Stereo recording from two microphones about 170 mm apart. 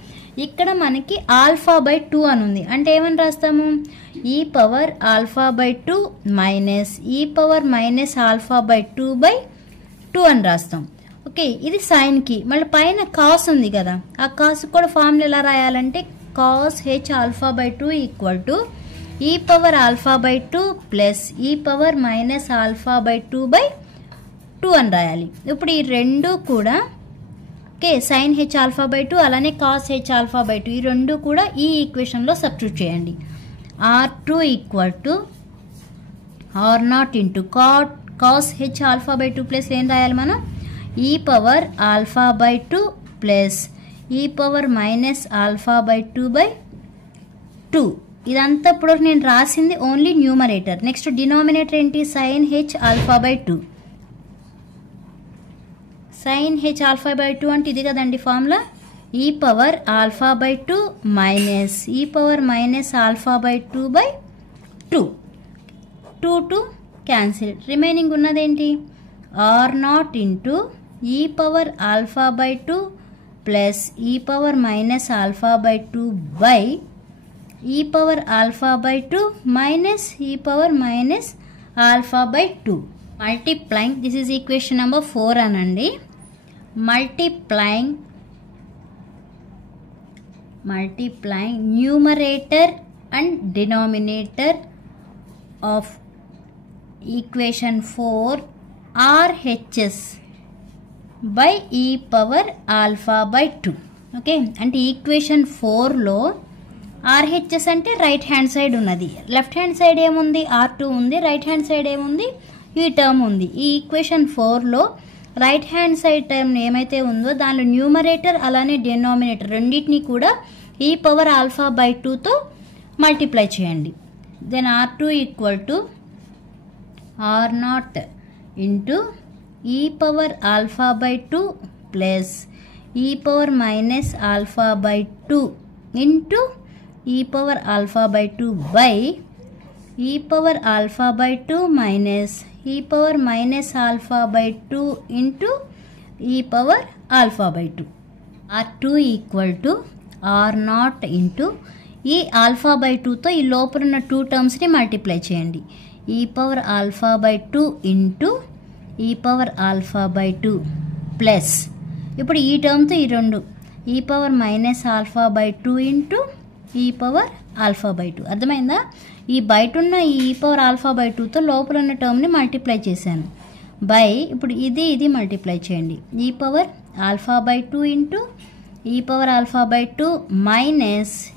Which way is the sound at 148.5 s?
55° left (ahead or behind).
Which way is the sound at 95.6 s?
50° left (ahead or behind).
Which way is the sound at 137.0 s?
50° left (ahead or behind).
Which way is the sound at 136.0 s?
50° left (ahead or behind).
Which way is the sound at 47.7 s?
55° left (ahead or behind).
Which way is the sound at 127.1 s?
50° left (ahead or behind).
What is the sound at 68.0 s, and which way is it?
A woman's voice, 50° left (ahead or behind).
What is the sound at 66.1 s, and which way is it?
A woman's voice, 50° left (ahead or behind).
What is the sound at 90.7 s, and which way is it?
A woman's voice, 60° left (ahead or behind).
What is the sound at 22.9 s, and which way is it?
A woman's voice, 55° left (ahead or behind).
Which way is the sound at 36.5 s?
60° left (ahead or behind).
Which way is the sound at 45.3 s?
55° left (ahead or behind).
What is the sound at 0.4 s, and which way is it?
A woman's voice, 40° left (ahead or behind).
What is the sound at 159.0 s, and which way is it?
A woman's voice, 55° left (ahead or behind).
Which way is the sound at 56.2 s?
50° left (ahead or behind).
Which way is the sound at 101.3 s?
50° left (ahead or behind).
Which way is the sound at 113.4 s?
35° left (ahead or behind).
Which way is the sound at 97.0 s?
50° left (ahead or behind).